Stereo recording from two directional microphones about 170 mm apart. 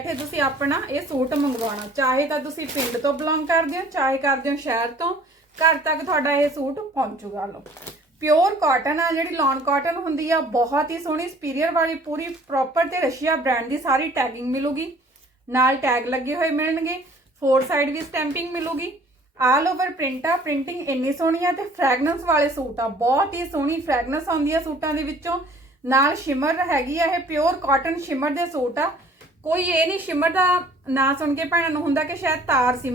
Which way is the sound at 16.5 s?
15° right (ahead or behind).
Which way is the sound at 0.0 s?
15° right (ahead or behind).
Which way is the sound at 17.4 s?
15° right (ahead or behind).